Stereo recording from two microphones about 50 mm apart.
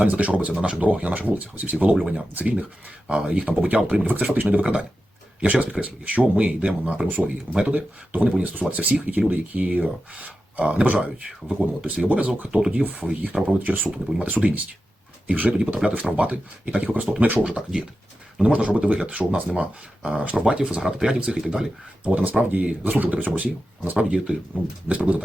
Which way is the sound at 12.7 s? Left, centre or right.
Right.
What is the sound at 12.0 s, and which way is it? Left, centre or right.
Speech, right.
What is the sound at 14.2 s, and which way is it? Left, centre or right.
Speech, right.